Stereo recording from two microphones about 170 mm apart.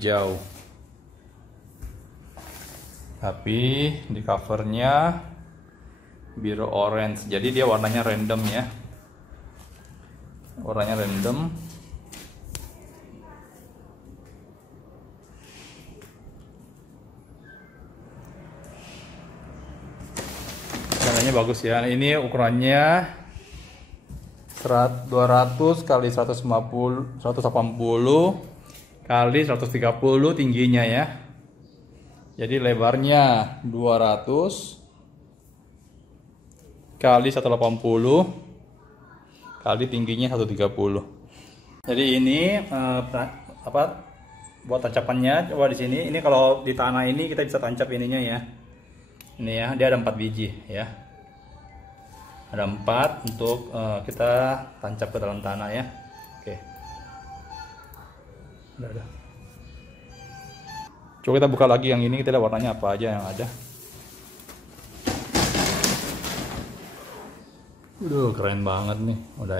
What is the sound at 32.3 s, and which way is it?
A man's voice, 5° left (ahead or behind).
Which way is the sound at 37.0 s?
5° left (ahead or behind).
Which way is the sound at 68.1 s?
25° right (ahead or behind).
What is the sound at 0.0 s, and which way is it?
Speech, 25° right (ahead or behind).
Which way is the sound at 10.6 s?
15° right (ahead or behind).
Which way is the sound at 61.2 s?
10° right (ahead or behind).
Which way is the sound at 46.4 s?
15° right (ahead or behind).